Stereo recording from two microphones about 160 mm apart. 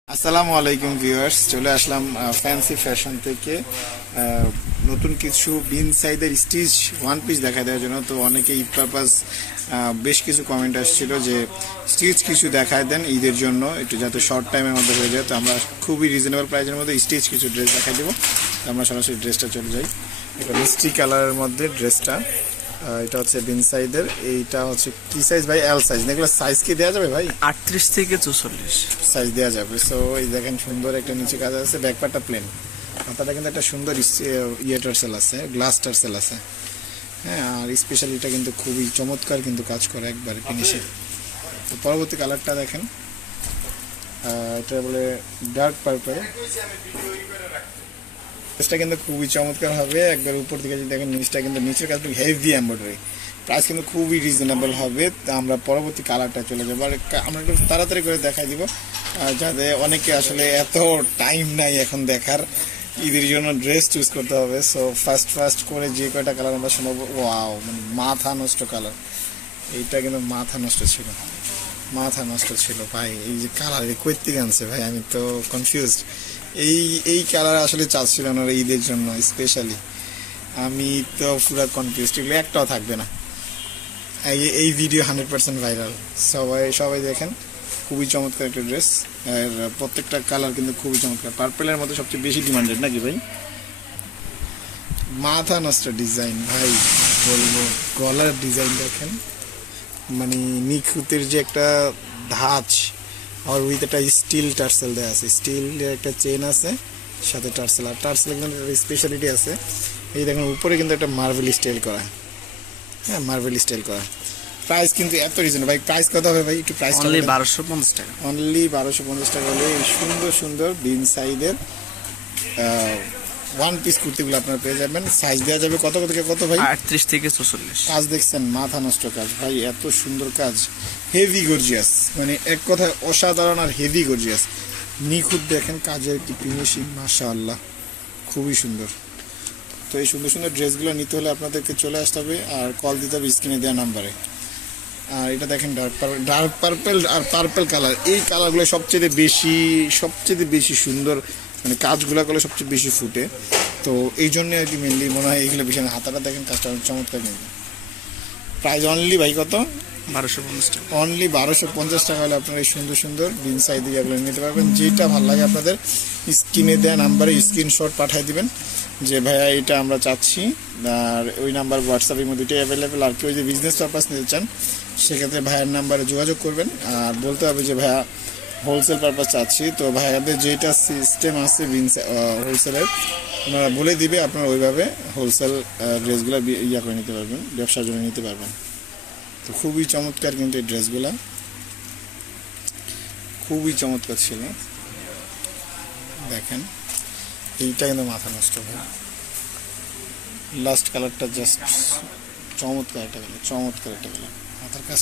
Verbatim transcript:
আসসালামু আলাইকুম ভিউয়ার্স, চলে আসলাম ফ্যান্সি ফ্যাশন থেকে নতুন কিছু বিন সাইজের স্টিচ ওয়ান পিস দেখা দেওয়ার জন্য। তো অনেকে ঈদ পারপাস বেশ কিছু কমেন্ট আসছিল যে স্টিচ কিছু দেখায় দেন ঈদের জন্য, একটু যাতে শর্ট টাইমের মধ্যে হয়ে যায়। তো আমরা খুবই রিজনেবল প্রাইসের মধ্যে স্টিচ কিছু ড্রেস দেখাই দেবো। তো আমরা সরাসরি ড্রেসটা চলে যাই। এটা মিষ্টি কালারের মধ্যে ড্রেসটা, এটা হচ্ছে বিন সাইজের। এইটা হচ্ছে কি সাইজ ভাই? L size. এগুলো সাইজ কি দেওয়া যাবে ভাই? আটত্রিশ থেকে চৌচল্লিশ সাইজ দেওয়া যাবে। সো এই দেখেন সুন্দর একটা নিচে কাজ আছে, ব্যাকপার্টটা প্লেন, মাথাটা কিন্তু একটা সুন্দর ইয়েটার সেল আছে, গ্লাসটার সেল আছে। হ্যাঁ, আর স্পেশালিটা কিন্তু খুবই চমৎকার কিন্তু কাজ করে একবারে ফিনিশিং। তো পরবর্তী কালারটা দেখেন, এটা বলে ডার্ক পার্পল। ড্রেসটা কিন্তু খুবই চমৎকার হবে। একবার উপর থেকে যদি দেখেন নিচটা কিন্তু নিচের কাজটা হেভি এমব্রয়ডারি, প্রাইস কিন্তু খুবই রিজনেবল হবে। তা আমরা পরবর্তী কালারটা চলে যাবো। আর আমরা একটু তাড়াতাড়ি করে দেখাই দিব, যাতে অনেকে আসলে এত টাইম নাই এখন দেখার, ঈদের জন্য ড্রেস চুজ করতে হবে। সো ফার্স্ট ফার্স্ট করে যে কয়টা কালার আমরা সম্ভব, ওয়াও মানে মাথা নষ্ট কালার। এইটা কিন্তু মাথা নষ্ট ছিল, মাথা নষ্ট ছিল ভাই। এই যে কালার কই থেকে আনছে ভাই, আমি তো কনফিউজড। এই এই কালার আসলে চাচ্ছিল ওনারা ঈদের জন্য স্পেশালি, আমি তো পুরো কনফিউজড। এগুলো একটাও থাকবে না। এই ভিডিও হান্ড্রেড পার্সেন্ট ভাইরাল, সবাই সবাই দেখেন। খুবই চমৎকার একটা ড্রেস, আর প্রত্যেকটা কালার কিন্তু খুবই চমৎকার। পার্পেলের মধ্যে সবচেয়ে বেশি ডিমান্ডেড নাকি ভাই? মাথা নষ্ট ডিজাইন ভাই, বলবো গলার ডিজাইন দেখেন, মানে নিখুঁতের যে একটা ধাঁচ, আর উইথ একটা স্টিল টার্সেল দেওয়া আছে, স্টিলের একটা চেন আছে সাথে টার্সেল। আর টার্সেল কিন্তু একটা স্পেশালিটি আছে, এই দেখেন উপরে কিন্তু একটা মার্বেল স্টাইল করা। হ্যাঁ, মার্বেল স্টাইল করা। প্রাইস কিন্তু এত রিজনেবল ভাই। প্রাইস কত হবে ভাই? একটু প্রাইস অনলি বারোশো পঞ্চাশ টাকা। অনলি বারোশো পঞ্চাশ টাকা হলে এই সুন্দর সুন্দর বিন সাইজের ওয়ান পিস কুর্তিগুলো আপনারা পেয়ে যাবেন। সাইজ দেওয়া যাবে কত থেকে কত ভাই? আটত্রিশ থেকে চৌচল্লিশ। কাজ দেখছেন, মাথা নষ্ট কাজ ভাই, এত সুন্দর কাজ, হেভি গর্জিয়াস, মানে এক কথায় অসাধারণ আর হেভি গর্জিয়াস। নিখুঁত দেখেন কাজের কি ফিনিশিং, মাশাআল্লাহ, খুবই সুন্দর। তো এই সুন্দর সুন্দর ড্রেসগুলো নিতে হলে আপনাদেরকে চলে আসতে হবে আর কল দিতে হবে স্ক্রিনে দেওয়া নাম্বারে। আর এটা দেখেন ডার্ক পার্পল, ডার্ক পার্পল আর পার্পল কালার, এই কালারগুলো সবচেয়ে বেশি সবচেয়ে বেশি সুন্দর, মানে কাজগুলো করলে সবচেয়ে বেশি ফুটে। তো এই জন্যে আর কি মেনলি মনে হয় এইগুলো বেশি। হাতাটা দেখেন কাজটা চমৎকার। কিন্তু প্রাইস অনলি ভাই কত? বারোশো পঞ্চাশ টাকা। অনলি বারোশো পঞ্চাশ টাকা হলে আপনারা এই সুন্দর সুন্দর বিন সাইজ দিয়ে এগুলো নিতে পারবেন। যেটা ভালো লাগে আপনাদের স্ক্রিনে দেওয়া নাম্বারে স্ক্রিনশট পাঠিয়ে দিবেন যে ভাইয়া এটা আমরা চাচ্ছি, আর ওই নাম্বার হোয়াটসঅ্যাপের মধ্যে এটাই অ্যাভেলেবেল। আর কেউ যদি বিজনেস পারপাস নিতে চান সেক্ষেত্রে ভাইয়ার নাম্বারে যোগাযোগ করবেন আর বলতে হবে যে ভাইয়া হোলসেল পারপাস চাচ্ছি। তো ভাইয়াদের যেটা সিস্টেম আছে বিন হোলসেলের, ওনারা বলে দিবে, আপনারা ওইভাবে হোলসেল ড্রেসগুলো ইয়া করে নিতে পারবেন, ব্যবসার জন্য নিতে পারবেন। তো খুবই চমৎকার কিন্তু এই ড্রেসগুলো খুবই চমৎকার ছিল। দেখেন এইটা কিন্তু মাথা নষ্ট ভাই, লাস্ট কালারটা জাস্ট চমৎকার একটা কালার, চমৎকার একটা কালার। মাথার কাজ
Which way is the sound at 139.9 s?
40° right (ahead or behind).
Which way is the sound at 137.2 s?
50° right (ahead or behind).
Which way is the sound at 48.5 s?
85° right.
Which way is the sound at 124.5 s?
45° right (ahead or behind).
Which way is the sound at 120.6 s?
45° right (ahead or behind).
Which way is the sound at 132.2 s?
80° right.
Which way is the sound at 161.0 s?
65° right (ahead or behind).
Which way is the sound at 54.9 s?
55° right (ahead or behind).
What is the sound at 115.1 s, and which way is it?
Speech, 60° right (ahead or behind).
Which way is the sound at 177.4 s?
45° right (ahead or behind).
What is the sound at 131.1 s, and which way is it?
Speech, 55° right (ahead or behind).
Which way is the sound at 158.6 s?
55° right (ahead or behind).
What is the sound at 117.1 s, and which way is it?
A man's voice, 10° right (ahead or behind).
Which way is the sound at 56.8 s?
70° right (ahead or behind).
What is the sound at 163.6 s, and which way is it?
Speech, 35° right (ahead or behind).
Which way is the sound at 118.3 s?
35° right (ahead or behind).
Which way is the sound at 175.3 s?
55° right (ahead or behind).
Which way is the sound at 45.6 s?
45° right (ahead or behind).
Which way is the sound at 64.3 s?
40° right (ahead or behind).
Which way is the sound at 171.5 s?
45° right (ahead or behind).